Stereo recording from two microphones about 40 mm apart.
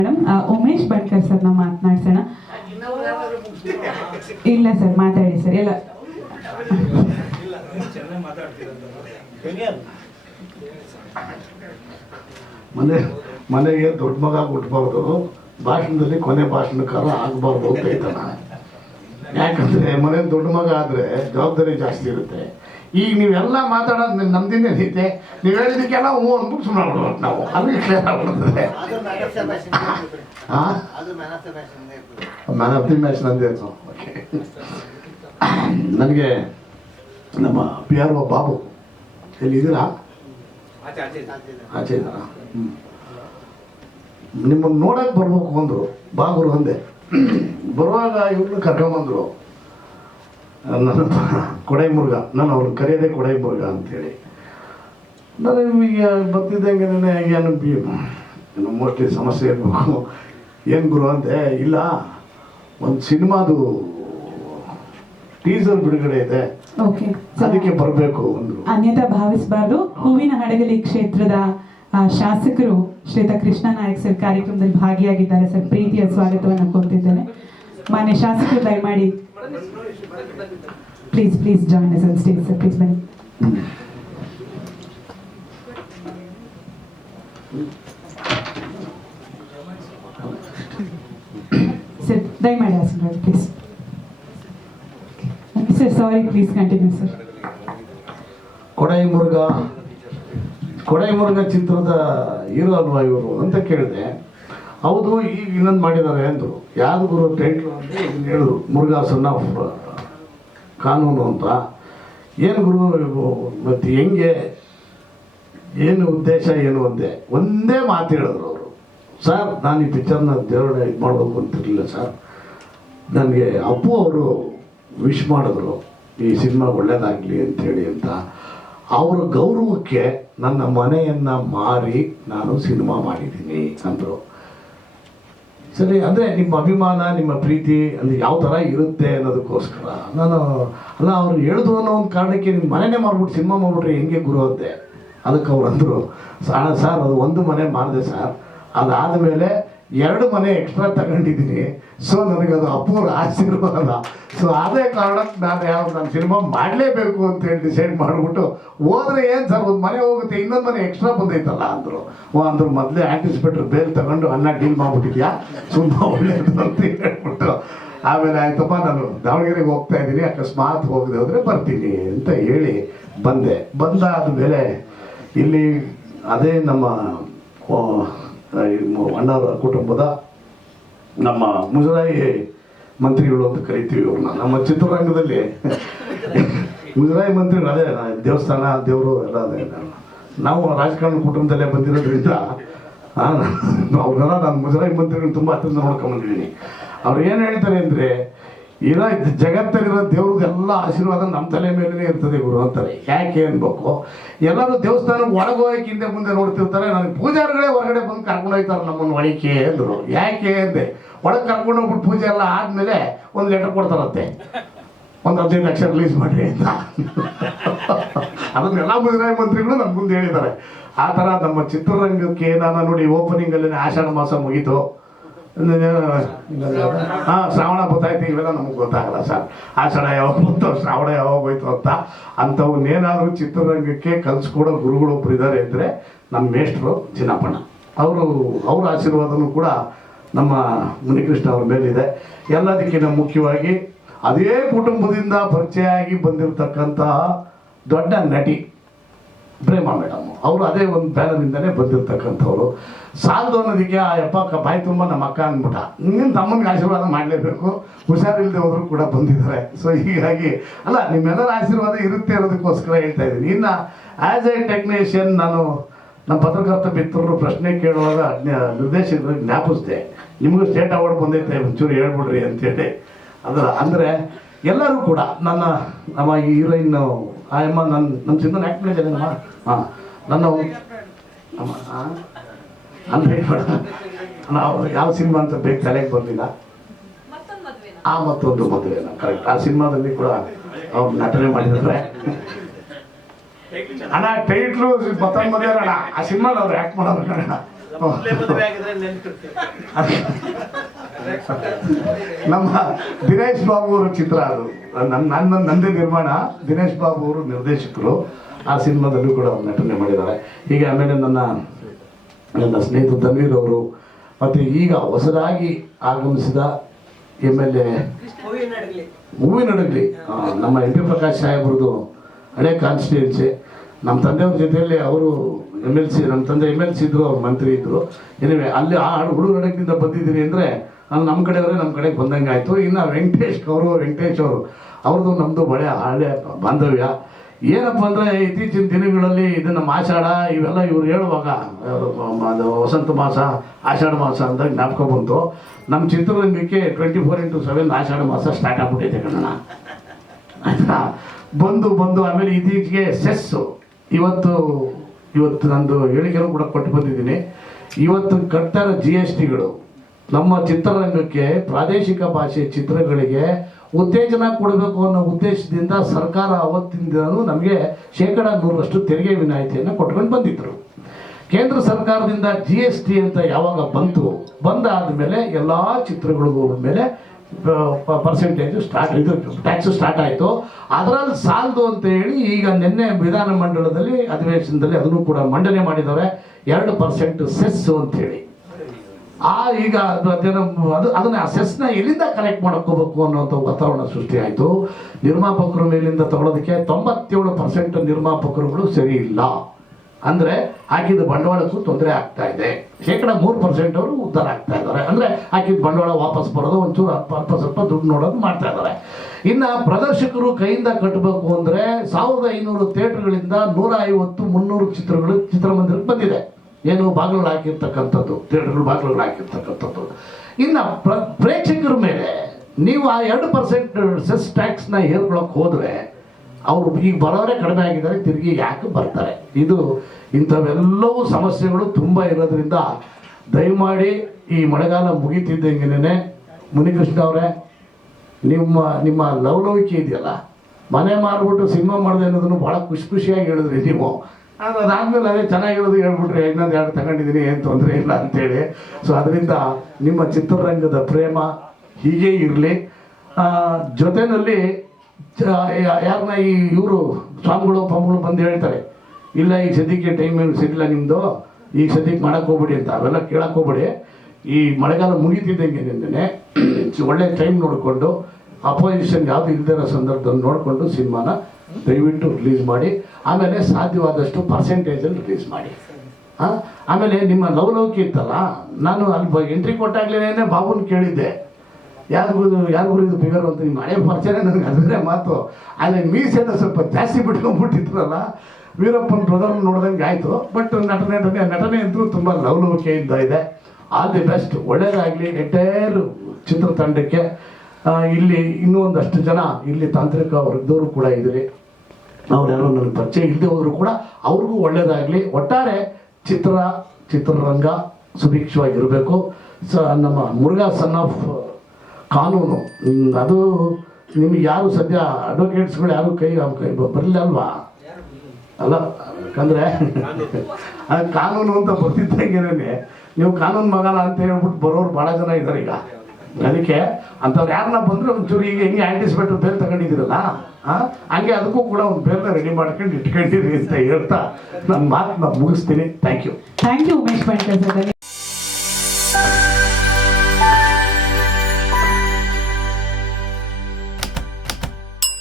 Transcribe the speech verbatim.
Umesh Bankar sir ನಾವು ಮಾತನಾಡ್ಸೋಣ. ಇಲ್ಲ sir ಮಾತಾಡಿ ಸರ್. ಎಲ್ಲ ಮನೆ ಮನೆಗೆ ದೊಡ್ಡ ಮಗ ಹುಟ್ಟಬಾರ್ದು, ಭಾಷಣದಲ್ಲಿ ಕೊನೆ ಭಾಷಣಕಾರ ಆಗಬಾರ್ದು ಅಂತ ಇದ್ದಾನ. ಯಾಕಂದರೆ ಮನೆ ದೊಡ್ಡ ಮಗ ಆದರೆ ಜವಾಬ್ದಾರಿ ಜಾಸ್ತಿ ಇರುತ್ತೆ. ಈಗ ನೀವೆಲ್ಲ ಮಾತಾಡೋದು ನಮ್ದಿಂದ ಐತೆ, ನೀವು ಹೇಳಿದ್ದಕ್ಕೆಲ್ಲ ಹ್ಞೂ ಅಂದ್ಬಿಟ್ಟು ಸುಮ್ಮನೆ ಮಾಡ್ಬೋದು ನಾವು, ಅಲ್ಲಿಗೆ ಕ್ಲಿಯರ್ ಆಗ್ಬಿಡ್ತದೆ. ಹಾಂ ಮ್ಯಾನ್ ಆಫ್ ದಿ ಮ್ಯಾಚ್ ನಂದೇ ಅದು. ಓಕೆ, ನನಗೆ ನಮ್ಮ ಪಿ ಆರ್ ಒ ಬಾಬು ಎಲ್ಲಿದ್ದೀರಾ? ಆಚೆ ಇದ್ದಾರಾ? ಹ್ಞೂ, ನಿಮ್ಮನ್ನು ನೋಡೋಕೆ ಬರ್ಬೇಕು ಅಂದರು ಬಾಬುರು ಅಂದೆ. ಬರುವಾಗ ಇವ್ರನ್ನ ಕರ್ಕೊಂಬಂದರು ನನ್ನ ಕೊಡೈ ಮುರುಘ, ನಾನು ಅವ್ರನ್ನ ಕರೆಯೋದೇ ಕೊಡೈ ಮುರುಘ ಅಂತೇಳಿ. ನಾನು ಈಗ ಬರ್ತಿದ್ದಂಗೆ ಏನು ಬಿ ಏನು ಮೋಸ್ಟ್ಲಿ ಸಮಸ್ಯೆ ಇರಬೇಕು. ಏನು ಗುರು ಅಂದೆ. ಇಲ್ಲ, ಒಂದು ಸಿನಿಮಾದು ಟೀಸರ್ ಬಿಡುಗಡೆ ಇದೆ, ಅದಕ್ಕೆ ಬರಬೇಕು ಅಂದರು. ಅನ್ಯತಾ ಭಾವಿಸಬಾರ್ದು. ಹೂವಿನ ಹಡಗಲಿ ಕ್ಷೇತ್ರದ ಶಾಸಕರು ಶ್ರೀಯುತ ಕೃಷ್ಣ ನಾಯಕ್ ಸರ್ ಕಾರ್ಯಕ್ರಮದಲ್ಲಿ ಭಾಗಿಯಾಗಿದ್ದಾರೆ ಸರ್. ಪ್ರೀತಿಯ ಸ್ವಾಗತವನ್ನು ಕೋರ್ತಿದ್ದೇನೆ. ಮಾನ್ಯ ಶಾಸಕರು ದಯಮಾಡಿ please please join us on stage sir. Please ಬನ್ನಿ. ಸರ್ ದಯಮಾಡಿ ಆಸೀರ್ವಾದ please. Sir sorry, please continue sir. Kodai Murugha Kodai Murugha ಚಿತ್ರದ ಹೀರೋ ಅಲ್ವಾ ಇವರು ಅಂತ ಕೇಳಿದೆ. ಹೌದು, ಈಗ ಇನ್ನೊಂದು ಮಾಡಿದ್ದಾರೆ ಅಂದರು. ಯಾರು ಗುರು ಟೈಟ್ಲು ಅಂದರೆ ಇದನ್ನು ಹೇಳಿದ್ರು, ಮುರುಘಾ ಸನ್ ಆಫ್ ಕಾನೂನು ಅಂತ. ಏನು ಗುರು ಮತ್ತು ಹೆಂಗೆ, ಏನು ಉದ್ದೇಶ ಏನು ಒಂದೇ ಒಂದೇ ಮಾತು ಹೇಳಿದ್ರು ಅವರು. ಸರ್, ನಾನು ಈ ಪಿಕ್ಚರ್ನ ದೇವರ ಇದು ಮಾಡಬೇಕು ಅಂತಿರಲಿಲ್ಲ ಸರ್. ನನಗೆ ಅಪ್ಪು ಅವರು ವಿಶ್ ಮಾಡಿದ್ರು ಈ ಸಿನಿಮಾ ಒಳ್ಳೇದಾಗಲಿ ಅಂಥೇಳಿ ಅಂತ. ಅವರ ಗೌರವಕ್ಕೆ ನನ್ನ ಮನೆಯನ್ನು ಮಾರಿ ನಾನು ಸಿನಿಮಾ ಮಾಡಿದ್ದೀನಿ ಅಂದರು. ಸರಿ, ಅಂದರೆ ನಿಮ್ಮ ಅಭಿಮಾನ, ನಿಮ್ಮ ಪ್ರೀತಿ ಅಂದರೆ ಯಾವ ಥರ ಇರುತ್ತೆ ಅನ್ನೋದಕ್ಕೋಸ್ಕರ ನಾನು ಅಲ್ಲ ಅವ್ರು ಹೇಳಿದ್ರು ಅನ್ನೋ ಒಂದು ಕಾರಣಕ್ಕೆ ನಿಮ್ಮ ಮನೆಯೇ ಮಾಡ್ಬಿಟ್ಟು ಸಿನಿಮಾ ಮಾಡಿಬಿಟ್ರೆ ಹೆಂಗೆ ಗುರು ಅಂತೆ. ಅದಕ್ಕೆ ಅವ್ರು ಅಂದರು, ಸರ್ ಅದು ಒಂದು ಮನೆ ಮಾಡಿದೆ ಸರ್, ಅದಾದಮೇಲೆ ಎರಡು ಮನೆ ಎಕ್ಸ್ಟ್ರಾ ತಗೊಂಡಿದ್ದೀನಿ. ಸೊ ನನಗದು ಅಪೂರ್ವ ಆಶೀರ್ವಾದ. ಸೊ ಅದೇ ಕಾರಣಕ್ಕೆ ನಾನು ಯಾವ ನಾನು ಸಿನಿಮಾ ಮಾಡಲೇಬೇಕು ಅಂತೇಳಿ ಡಿಸೈಡ್ ಮಾಡಿಬಿಟ್ಟು ಹೋದರೆ ಏನು ಸರ್ ಒಂದು ಮನೆ ಹೋಗುತ್ತೆ, ಇನ್ನೊಂದು ಮನೆ ಎಕ್ಸ್ಟ್ರಾ ಬಂದೈತಲ್ಲ ಅಂದರು. ಓ ಅಂದರು, ಮೊದಲೇ ಆ್ಯಂಟಿಸಿಪೇಟ್ರ್ ಬೇಲ್ ತಗೊಂಡು ಅನ್ನ ಡೀಲ್ ಮಾಡಿಬಿಟ್ಟಿದ್ಯಾ, ತುಂಬ ಒಳ್ಳೆಯದು ಅಂತ ಹೇಳ್ಬಿಟ್ಟು ಆಮೇಲೆ ಆಯ್ತಪ್ಪ ನಾನು ದಾವಣಗೆರೆಗೆ ಹೋಗ್ತಾ ಇದ್ದೀನಿ, ಅಕಸ್ಮಾತ್ ಹೋಗದೆ ಹೋದರೆ ಬರ್ತೀನಿ ಅಂತ ಹೇಳಿ ಬಂದೆ. ಬಂದಾದ ಮೇಲೆ ಇಲ್ಲಿ ಅದೇ ನಮ್ಮ ಅಣ್ಣವರ ಕುಟುಂಬದ ನಮ್ಮ ಮುಜರಾಯಿ ಮಂತ್ರಿಗಳು ಅಂತ ಕರಿತೀವಿ ಅವ್ರನ್ನ. ನಮ್ಮ ಚಿತ್ರರಂಗದಲ್ಲಿ ಮುಜರಾಯಿ ಮಂತ್ರಿಗಳು ಅದೇ ದೇವಸ್ಥಾನ ದೇವರು ಎಲ್ಲ ಅದೇ. ನಾವು ರಾಜಕಾರಣ ಕುಟುಂಬದಲ್ಲೇ ಬಂದಿರೋದ್ರಿಂದ ಅವ್ರನ್ನೆಲ್ಲ ನಾನು ಮುಜರಾಯಿ ಮಂತ್ರಿಗಳು ತುಂಬ ಹತ್ತಿರ ನೋಡ್ಕೊಂಬಂದಿದ್ದೀನಿ. ಅವ್ರು ಏನು ಹೇಳ್ತಾರೆ ಅಂದರೆ, ಇರೋ ಜಗತ್ತಲ್ಲಿರೋ ದೇವ್ರದ್ದೆಲ್ಲ ಆಶೀರ್ವಾದ ನಮ್ಮ ತಲೆ ಮೇಲೇ ಇರ್ತದೆ ಗುರು ಅಂತಾರೆ. ಯಾಕೆ ಅನ್ಬೇಕು, ಎಲ್ಲರೂ ದೇವಸ್ಥಾನಕ್ಕೆ ಒಳಗೋಯಕ್ಕೆ ಹಿಂದೆ ಮುಂದೆ ನೋಡ್ತಿರ್ತಾರೆ, ನನಗೆ ಪೂಜಾರಿಗಳೇ ಹೊರಗಡೆ ಬಂದು ಕರ್ಕೊಂಡು ಹೋಗ್ತಾರೆ ನಮ್ಮನ್ನು ಒಳಕ್ಕೆ ಅಂದರು. ಯಾಕೆ ಅಂದೆ, ಒಳಗೆ ಕರ್ಕೊಂಡು ಹೋಗ್ಬಿಟ್ಟು ಪೂಜೆ ಎಲ್ಲ ಆದಮೇಲೆ ಒಂದು ಲೆಟರ್ ಕೊಡ್ತಾರಂತೆ, ಒಂದು ಹದಿನೈದು ಲಕ್ಷ ರಿಲೀಸ್ ಮಾಡಿರಿ ಅಂತ. ಅದನ್ನೆಲ್ಲ ಮುಜರಾಯಿ ಮಂತ್ರಿಗಳು ನನ್ನ ಮುಂದೆ ಹೇಳಿದ್ದಾರೆ. ಆ ಥರ ನಮ್ಮ ಚಿತ್ರರಂಗಕ್ಕೆ ನಾನು ನೋಡಿ ಓಪನಿಂಗಲ್ಲೇ ಆಷಾಢ ಮಾಸ ಮುಗೀತು, ಹಾಂ ಶ್ರಾವಣ ಗೊತ್ತಾಯ್ತು, ಇವೆಲ್ಲ ನಮಗೆ ಗೊತ್ತಾಗಲ್ಲ ಸರ್. ಆಷಾಢ ಯಾವಾಗ ಬಂತು, ಶ್ರಾವಣ ಯಾವಾಗ ಹೋಯ್ತು ಅಂತ. ಅಂಥವನ್ನೇನಾದರೂ ಚಿತ್ರರಂಗಕ್ಕೆ ಕಲಿಸ್ಕೊಡೋ ಗುರುಗಳೊಬ್ಬರು ಇದ್ದಾರೆ ಅಂದರೆ ನಮ್ಮ ಮೇಷ್ಟ್ರು ಚಿನ್ನಪ್ಪಣ್ಣ ಅವರು. ಅವ್ರ ಆಶೀರ್ವಾದನೂ ಕೂಡ ನಮ್ಮ ಮುನಿಕೃಷ್ಣ ಅವ್ರ ಮೇಲಿದೆ. ಎಲ್ಲದಕ್ಕಿಂತ ಮುಖ್ಯವಾಗಿ ಅದೇ ಕುಟುಂಬದಿಂದ ಪರಿಚಯ ಆಗಿ ಬಂದಿರತಕ್ಕಂತಹ ದೊಡ್ಡ ನಟಿ ಪ್ರೇಮ ಮೇಡಮ್ ಅವರು ಅದೇ ಒಂದು ಬ್ಯಾನರಿಂದನೇ ಬಂದಿರತಕ್ಕಂಥವ್ರು. ಸಾಲದು ಅನ್ನೋದಕ್ಕೆ ಆ ಯಪ್ಪ ಬಾಯಿ ತುಂಬ ನಮ್ಮ ಅಕ್ಕ ಅಂದ್ಬಿಟ್ಟ, ನಿಮ್ಮ ತಮ್ಮನಿಗೆ ಆಶೀರ್ವಾದ ಮಾಡಲೇಬೇಕು, ಹುಷಾರಿಲ್ಲದೆ ಹೋದ್ರು ಕೂಡ ಬಂದಿದ್ದಾರೆ. ಸೊ ಹೀಗಾಗಿ ಅಲ್ಲ ನಿಮ್ಮೆಲ್ಲರ ಆಶೀರ್ವಾದ ಇರುತ್ತೆ ಅನ್ನೋದಕ್ಕೋಸ್ಕರ ಹೇಳ್ತಾ ಇದ್ದೀನಿ. ಇನ್ನು ಆ್ಯಸ್ ಎ ಟೆಕ್ನಿಷಿಯನ್ ನಾನು ನಮ್ಮ ಪತ್ರಕರ್ತ ಮಿತ್ರರು ಪ್ರಶ್ನೆ ಕೇಳುವಾಗ ನಿರ್ದೇಶಕರಿಗೆ ಜ್ಞಾಪಿಸಿದೆ, ನಿಮಗೂ ಸ್ಟೇಟ್ ಅವಾರ್ಡ್ ಬಂದೈತೆ ಒಂಚೂರು ಹೇಳ್ಬಿಡ್ರಿ ಅಂತೇಳಿ. ಅದರ ಅಂದರೆ ಎಲ್ಲರೂ ಕೂಡ ನನ್ನ ನಮ್ಮ ಈ ಹೀರೋಯಿನ್ ಆಯಮ್ಮ ನನ್ನ ನಮ್ಮ ಚಿಂತನೆ ಆ್ಯಕ್ಟ್ ಮಾಡಿದ್ದೇನೆ. ಹಾಂ ನನ್ನ ಅಂದರೆ ನಾವು ಯಾವ ಸಿನಿಮಾ ಅಂತ ಬೇಕು ತಲೆಗೆ ಬರಲಿಲ್ಲ. ಆ ಮತ್ತೊಂದು ಮದುವೆನ ಕರೆಕ್ಟ್. ಆ ಸಿನಿಮಾದಲ್ಲಿ ಕೂಡ ಅವ್ರು ನಟನೆ ಮಾಡಿದ್ರೆ ಅಣ್ಣ ಟೈಟ್ಲು ಮತ್ತೊಂದು ಮದುವೆ ಅಣ್ಣ, ಆ ಸಿನಿಮಾದಲ್ಲಿ ಅವ್ರು ಆಕ್ಟ್ ಮಾಡೋದು ಅಣ್ಣ. ನಮ್ಮ ದಿನೇಶ್ ಬಾಬು ಅವರ ಚಿತ್ರ ಅದು, ನನ್ನ ನಂದೇ ನಿರ್ಮಾಣ, ದಿನೇಶ್ ಬಾಬು ಅವರು ನಿರ್ದೇಶಕರು. ಆ ಸಿನಿಮಾದಲ್ಲೂ ಕೂಡ ಅವ್ರು ನಟನೆ ಮಾಡಿದ್ದಾರೆ. ಹೀಗೆ ಆಮೇಲೆ ನನ್ನ ನನ್ನ ಸ್ನೇಹಿತ ಧನ್ವೀರ್ ಅವರು, ಮತ್ತು ಈಗ ಹೊಸದಾಗಿ ಆಗಮಿಸಿದ ಎಮ್ ಎಲ್ ಎ ಹೂವಿನಡಗಲಿ ನಮ್ಮ ಎಂ ಪಿ ಪ್ರಕಾಶ್ ಸಾಹೇಬ್ರದ್ದು ಹಳೆ ಕಾನ್ಸ್ಟಿಟ್ಯೂನ್ಸಿ. ನಮ್ಮ ತಂದೆಯವ್ರ ಜೊತೆಯಲ್ಲಿ ಅವರು ಎಮ್ ಎಲ್ ಸಿ, ನಮ್ಮ ತಂದೆ ಎಮ್ ಎಲ್ ಸಿ ಇದ್ರು, ಅವ್ರು ಮಂತ್ರಿ ಇದ್ದರು. ಏನಿವೆ ಅಲ್ಲಿ ಆ ಹುಡುಗನಡಗಲಿಂದ ಬಂದಿದ್ದೀನಿ ಅಂದರೆ ಅದು ನಮ್ಮ ಕಡೆಯವರೇ ನಮ್ಮ ಕಡೆಗೆ ಬಂದಂಗೆ ಆಯಿತು. ಇನ್ನು ವೆಂಕಟೇಶ್ ಅವರು ವೆಂಕಟೇಶ್ ಅವರು ಅವ್ರದ್ದು ನಮ್ಮದು ಬಳೆ ಹಳೆ ಬಾಂಧವ್ಯ. ಏನಪ್ಪ ಅಂದರೆ ಇತ್ತೀಚಿನ ದಿನಗಳಲ್ಲಿ ಇದನ್ನು ಆಷಾಢ ಇವೆಲ್ಲ ಇವ್ರು ಹೇಳುವಾಗ ವಸಂತ ಮಾಸ ಆಷಾಢ ಮಾಸ ಅಂತ ಜ್ಞಾಪಕ ಬಂತು. ನಮ್ಮ ಚಿತ್ರರಂಗಕ್ಕೆ ಟ್ವೆಂಟಿ ಫೋರ್ ಇಂಟು ಸೆವೆನ್ ಆಷಾಢ ಮಾಸ ಸ್ಟಾರ್ಟ್ ಆಗ್ಬಿಟ್ಟೈತೆ ಕಣ್ಣಣ್ಣ. ಆಯಿತಾ, ಬಂದು ಬಂದು ಆಮೇಲೆ ಇತ್ತೀಚೆಗೆ ಸೆಸ್ಸು ಇವತ್ತು ಇವತ್ತು ನಂದು ಹೇಳಿಕೆನೂ ಕೂಡ ಕೊಟ್ಟು ಬಂದಿದ್ದೀನಿ. ಇವತ್ತು ಕಟ್ಟಾರ ಜಿ ಎಸ್ ಟಿಗಳು ನಮ್ಮ ಚಿತ್ರರಂಗಕ್ಕೆ, ಪ್ರಾದೇಶಿಕ ಭಾಷೆ ಚಿತ್ರಗಳಿಗೆ ಉತ್ತೇಜನ ಕೊಡಬೇಕು ಅನ್ನೋ ಉದ್ದೇಶದಿಂದ ಸರ್ಕಾರ ಅವತ್ತಿಂದಲೂ ನಮಗೆ ಶೇಕಡ ನೂರರಷ್ಟು ತೆರಿಗೆ ವಿನಾಯಿತಿಯನ್ನು ಕೊಟ್ಕೊಂಡು ಬಂದಿದ್ದರು. ಕೇಂದ್ರ ಸರ್ಕಾರದಿಂದ ಜಿ ಎಸ್ ಟಿ ಅಂತ ಯಾವಾಗ ಬಂತು, ಬಂದಾದ ಮೇಲೆ ಎಲ್ಲ ಚಿತ್ರಗಳಿಗೂ ಮೇಲೆ ಪರ್ಸೆಂಟೇಜು ಸ್ಟಾರ್ಟ್ ಇದು ಟ್ಯಾಕ್ಸು ಸ್ಟಾರ್ಟ್ ಆಯಿತು. ಅದರಲ್ಲಿ ಸಾಲದು ಅಂತ ಹೇಳಿ ಈಗ ನಿನ್ನೆ ವಿಧಾನ ಮಂಡಲದಲ್ಲಿ ಅಧಿವೇಶನದಲ್ಲಿ ಅದನ್ನು ಕೂಡ ಮಂಡನೆ ಮಾಡಿದ್ದಾರೆ. ಎರಡು ಪರ್ಸೆಂಟ್ ಸೆಸ್ಸು ಅಂತೇಳಿ. ಆ ಈಗ ಅದು ಅದೇನೋ ಅದು ಅದನ್ನ ಆ ಸೆಸ್ನ ಎಲ್ಲಿಂದ ಕಲೆಕ್ಟ್ ಮಾಡ್ಕೋಬೇಕು ಅನ್ನೋಂಥ ವಾತಾವರಣ ಸೃಷ್ಟಿ ಆಯಿತು. ನಿರ್ಮಾಪಕರ ಮೇಲಿಂದ ತಗೊಳ್ಳೋದಕ್ಕೆ ತೊಂಬತ್ತೇಳು ಪರ್ಸೆಂಟ್ ನಿರ್ಮಾಪಕರುಗಳು ಸರಿ ಇಲ್ಲ ಅಂದರೆ ಹಾಕಿದ ಬಂಡವಾಳಕ್ಕೂ ತೊಂದರೆ ಆಗ್ತಾ ಇದೆ. ಶೇಕಡ ಮೂರು ಪರ್ಸೆಂಟ್ ಅವರು ಉದ್ಧಾರ ಆಗ್ತಾ ಇದ್ದಾರೆ. ಅಂದರೆ ಹಾಕಿದ ಬಂಡವಾಳ ವಾಪಸ್ ಬರೋದು, ಒಂಚೂರು ಅಲ್ಪ ಸ್ವಲ್ಪ ದುಡ್ಡು ನೋಡೋದು ಮಾಡ್ತಾ ಇದ್ದಾರೆ. ಇನ್ನು ಪ್ರದರ್ಶಕರು ಕೈಯಿಂದ ಕಟ್ಟಬೇಕು ಅಂದರೆ ಸಾವಿರದ ಐನೂರು ಥಿಯೇಟರ್ಗಳಿಂದ ನೂರ ಐವತ್ತು ಮುನ್ನೂರು ಚಿತ್ರಗಳು ಚಿತ್ರಮಂದಿರಕ್ಕೆ ಬಂದಿದೆ. ಏನು ಬಾಗಿಲುಗಳು ಹಾಕಿರ್ತಕ್ಕಂಥದ್ದು, ಥಿಯೇಟರ್ಗಳು ಬಾಗಿಲುಗಳು ಹಾಕಿರ್ತಕ್ಕಂಥದ್ದು. ಇನ್ನು ಪ್ರ ಪ್ರೇಕ್ಷಕರ ಮೇಲೆ ನೀವು ಆ ಎರಡು ಪರ್ಸೆಂಟ್ ಸೆಸ್ ಟ್ಯಾಕ್ಸ್ನ ಹೇರ್ಕೊಳಕ್ಕೆ ಹೋದರೆ ಅವರು ಈಗ ಬರೋರೇ ಕಡಿಮೆ ಆಗಿದ್ದಾರೆ, ತಿರುಗಿ ಯಾಕೆ ಬರ್ತಾರೆ? ಇದು ಇಂಥವೆಲ್ಲವೂ ಸಮಸ್ಯೆಗಳು ತುಂಬ ಇರೋದ್ರಿಂದ ದಯಮಾಡಿ ಈ ಮಳೆಗಾಲ ಮುಗಿತಿದ್ದಂಗೆನೇ ಮುನಿಕೃಷ್ಣ ಅವರೇ, ನಿಮ್ಮ ನಿಮ್ಮ ಲವಲವಿಕೆ ಇದೆಯಲ್ಲ, ಮನೆ ಮಾರ್ಬಿಟ್ಟು ಸಿನಿಮಾ ಮಾಡಿದೆ ಅನ್ನೋದನ್ನು ಭಾಳ ಖುಷಿ ಖುಷಿಯಾಗಿ ಹೇಳಿದ್ರಿ ನೀವು. ಅದು ಅದಾದಮೇಲೆ ಅದೇ ಚೆನ್ನಾಗಿರೋದು ಹೇಳ್ಬಿಟ್ರೆ ಇನ್ನೊಂದು ಎರಡು ತಗೊಂಡಿದ್ದೀನಿ, ಏನು ತೊಂದರೆ ಇಲ್ಲ ಅಂತೇಳಿ. ಸೊ ಅದರಿಂದ ನಿಮ್ಮ ಚಿತ್ರರಂಗದ ಪ್ರೇಮ ಹೀಗೇ ಇರಲಿ. ಜೊತೆಯಲ್ಲಿ ಯಾರನ್ನ ಈ ಇವರು ಸ್ವಾಮಿಗಳು ಪಂಗಳು ಬಂದು ಹೇಳ್ತಾರೆ, ಇಲ್ಲ ಈಗ ಸದ್ಯಕ್ಕೆ ಟೈಮ್ ಏನು ಸಿಗಲ್ಲ ನಿಮ್ಮದು, ಈಗ ಸದ್ಯಕ್ಕೆ ಮಾಡೋಕ್ಕೆ ಹೋಗ್ಬಿಡಿ ಅಂತ, ಅವೆಲ್ಲ ಕೇಳಕ್ಕೆ ಹೋಗ್ಬಿಡಿ. ಈ ಮಳೆಗಾಲ ಮುಗಿತಿದ್ದಂಗೆ ನಿನ್ನೆ ಒಳ್ಳೆ ಟೈಮ್ ನೋಡಿಕೊಂಡು ಅಪೋಸಿಷನ್ ಯಾವುದು ಇಲ್ದಿರೋ ಸಂದರ್ಭದಲ್ಲಿ ನೋಡಿಕೊಂಡು ಸಿನಿಮಾನ ದಯವಿಟ್ಟು ರಿಲೀಸ್ ಮಾಡಿ. ಆಮೇಲೆ ಸಾಧ್ಯವಾದಷ್ಟು ಪರ್ಸೆಂಟೇಜಲ್ಲಿ ರಿಲೀಸ್ ಮಾಡಿ. ಹಾಂ, ಆಮೇಲೆ ನಿಮ್ಮ ಲವಲವಿಕೆ ಇತ್ತಲ್ಲ, ನಾನು ಅಲ್ಲಿ ಎಂಟ್ರಿ ಕೊಟ್ಟಾಗ್ಲೇ ಬಾಬುನ ಕೇಳಿದ್ದೆ, ಯಾರಿಗೂ ಯಾರಿಗೂ ಇದು ಫಿಗರ್ ಅಂತ ನಿಮ್ಮ ಹಳೆ ಪರಿಚಯ ನನಗೆ ಅದನ್ನೇ ಮಾತು. ಆದರೆ ಮೀಸೆಲ್ಲ ಸ್ವಲ್ಪ ಜಾಸ್ತಿ ಬಿಟ್ಕೊಂಡ್ಬಿಟ್ಟಿದ್ರಲ್ಲ, ವೀರಪ್ಪನ ಬ್ರದರ್ ನೋಡ್ದಂಗೆ ಆಯಿತು. ಬಟ್ ನಟನೆ ನಟನೆ ನಟನೆ ಅಂತೂ ತುಂಬ ಲವಲವಿಕೆಯಿಂದ ಇದೆ. ಆಲ್ ದಿ ಬೆಸ್ಟ್, ಒಳ್ಳೆಯದಾಗಲಿ ಎಂಟೈರ್ ಚಿತ್ರತಂಡಕ್ಕೆ. ಇಲ್ಲಿ ಇನ್ನೂ ಒಂದಷ್ಟು ಜನ ಇಲ್ಲಿ ತಾಂತ್ರಿಕ ವರ್ಗದವರು ಕೂಡ ಇದ್ದೀರಿ, ಅವರೆಲ್ಲರೂ ನನಗೆ ಪರಿಚಯ ಇಲ್ಲದೆ ಹೋದರೂ ಕೂಡ ಅವ್ರಿಗೂ ಒಳ್ಳೆಯದಾಗಲಿ. ಒಟ್ಟಾರೆ ಚಿತ್ರ ಚಿತ್ರರಂಗ ಸುಭಿಕ್ಷವಾಗಿರಬೇಕು. ಸ ನಮ್ಮ ಮುರುಘಾ ಸನ್ ಆಫ್ ಕಾನೂನು ಅದು ನಿಮಗೆ ಯಾರು ಸದ್ಯ ಅಡ್ವೊಕೇಟ್ಸ್ಗಳು ಯಾರು ಕೈ ಕೈ ಬರಲಿಲ್ಲ ಅಲ್ವಾ? ಅಲ್ಲ, ಯಾಕಂದರೆ ಅದು ಕಾನೂನು ಅಂತ ಬರ್ತಿದ್ದಂಗೆನೇ ನೀವು ಕಾನೂನು ಮಗನ ಅಂತ ಹೇಳ್ಬಿಟ್ಟು ಬರೋರು ಭಾಳ ಜನ ಇದ್ದಾರೆ ಈಗ. ಅದಕ್ಕೆ ಅಂಥವ್ರು ಯಾರನ್ನ ಬಂದರೆ ಒಂಚೂರು ಈಗ ಹೆಂಗೆ ಆ್ಯಂಟಿಸಿಪೇಟರ್ ಬೇರೆ ತಗೊಂಡಿದ್ದೀರಲ್ಲ, ಹಾಂ, ಹಂಗೆ ಅದಕ್ಕೂ ಕೂಡ ಒಂದು ಬೇರೆ ರೆಡಿ ಮಾಡ್ಕೊಂಡು ಇಟ್ಕೊಂಡಿರಿ ಅಂತ ಹೇಳ್ತಾ ನನ್ನ ಮಾತನ್ನ ಮುಗಿಸ್ತೀನಿ. Thank you. Thank you Umesh ಪಂಡ್ಕರ್.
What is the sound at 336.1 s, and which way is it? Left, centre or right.
A man's voice, right.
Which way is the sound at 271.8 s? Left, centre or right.
Right.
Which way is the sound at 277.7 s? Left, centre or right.
Centre.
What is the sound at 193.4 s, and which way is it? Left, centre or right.
A man's voice, centre.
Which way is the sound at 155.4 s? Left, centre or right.
Right.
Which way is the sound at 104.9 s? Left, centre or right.
Centre.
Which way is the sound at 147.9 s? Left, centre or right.
Centre.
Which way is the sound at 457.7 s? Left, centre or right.
Centre.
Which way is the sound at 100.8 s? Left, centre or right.
Right.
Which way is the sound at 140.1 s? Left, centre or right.
Right.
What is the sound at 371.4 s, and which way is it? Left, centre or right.
A man's voice, centre.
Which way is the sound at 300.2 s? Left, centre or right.
Centre.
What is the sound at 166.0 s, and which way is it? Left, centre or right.
Music, centre.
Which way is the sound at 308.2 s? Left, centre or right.
Centre.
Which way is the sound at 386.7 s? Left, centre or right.
Centre.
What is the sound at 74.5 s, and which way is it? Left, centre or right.
A woman's voice, right.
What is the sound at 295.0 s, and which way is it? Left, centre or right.
A man's voice, centre.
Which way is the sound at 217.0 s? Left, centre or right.
Centre.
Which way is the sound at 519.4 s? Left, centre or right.
Centre.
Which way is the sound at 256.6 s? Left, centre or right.
Right.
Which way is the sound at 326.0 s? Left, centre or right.
Centre.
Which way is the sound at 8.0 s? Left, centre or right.
Centre.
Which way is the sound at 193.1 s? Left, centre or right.
Right.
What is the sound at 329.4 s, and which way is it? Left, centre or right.
A man's voice, right.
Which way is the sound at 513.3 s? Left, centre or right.
Right.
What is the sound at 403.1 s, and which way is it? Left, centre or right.
Speech, centre.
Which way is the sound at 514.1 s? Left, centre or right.
Centre.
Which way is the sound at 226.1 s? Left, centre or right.
Centre.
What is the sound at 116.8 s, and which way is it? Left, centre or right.
Speech, right.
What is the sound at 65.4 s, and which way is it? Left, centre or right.
A man's voice, centre.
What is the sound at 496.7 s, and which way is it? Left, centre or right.
A man's voice, right.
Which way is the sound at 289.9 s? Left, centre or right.
Right.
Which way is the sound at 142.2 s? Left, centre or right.
Right.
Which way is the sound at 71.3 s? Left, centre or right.
Right.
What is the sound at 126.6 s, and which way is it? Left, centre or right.
A man's voice, right.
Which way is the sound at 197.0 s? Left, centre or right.
Right.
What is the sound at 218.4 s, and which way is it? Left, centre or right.
A man's voice, right.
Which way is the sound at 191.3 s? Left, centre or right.
Right.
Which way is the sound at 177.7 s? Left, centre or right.
Right.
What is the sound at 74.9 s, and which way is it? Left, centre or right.
A woman's voice, right.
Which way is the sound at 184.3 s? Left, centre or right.
Centre.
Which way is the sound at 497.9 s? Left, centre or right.
Right.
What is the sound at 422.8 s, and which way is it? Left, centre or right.
Speech, right.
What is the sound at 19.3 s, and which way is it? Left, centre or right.
A man's voice, right.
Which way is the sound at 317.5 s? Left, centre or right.
Centre.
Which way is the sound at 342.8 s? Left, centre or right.
Centre.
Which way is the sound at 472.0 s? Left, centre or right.
Right.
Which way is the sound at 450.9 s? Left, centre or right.
Centre.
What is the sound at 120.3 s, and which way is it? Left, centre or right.
A man's voice, right.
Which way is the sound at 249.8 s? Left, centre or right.
Right.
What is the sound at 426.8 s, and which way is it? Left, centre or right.
Speech, right.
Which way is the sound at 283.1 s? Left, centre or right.
Centre.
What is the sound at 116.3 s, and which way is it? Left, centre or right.
Speech, centre.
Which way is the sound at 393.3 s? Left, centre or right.
Right.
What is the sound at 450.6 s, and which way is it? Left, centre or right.
Speech, right.